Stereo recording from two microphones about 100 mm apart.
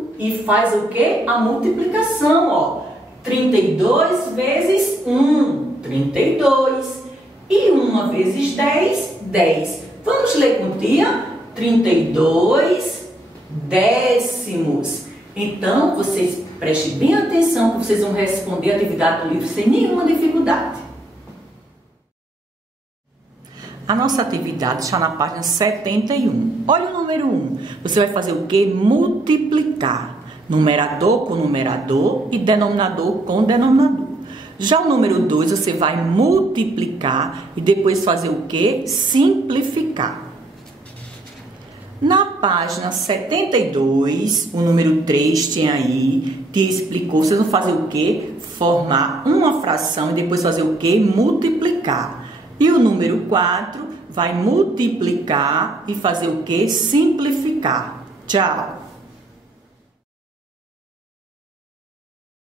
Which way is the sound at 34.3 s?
50° right (ahead or behind).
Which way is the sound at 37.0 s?
50° right (ahead or behind).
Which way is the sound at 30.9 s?
35° right (ahead or behind).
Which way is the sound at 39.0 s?
50° right (ahead or behind).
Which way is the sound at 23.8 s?
45° right (ahead or behind).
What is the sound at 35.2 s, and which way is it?
A woman's voice, 45° right (ahead or behind).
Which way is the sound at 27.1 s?
50° right (ahead or behind).